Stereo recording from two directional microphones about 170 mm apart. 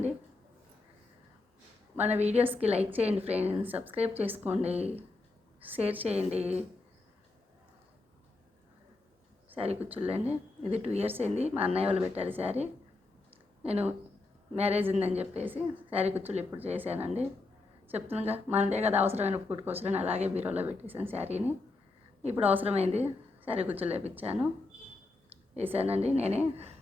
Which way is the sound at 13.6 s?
35° right (ahead or behind).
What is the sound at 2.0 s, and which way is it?
A woman's voice, 40° right (ahead or behind).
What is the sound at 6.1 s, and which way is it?
A woman's voice, 40° right (ahead or behind).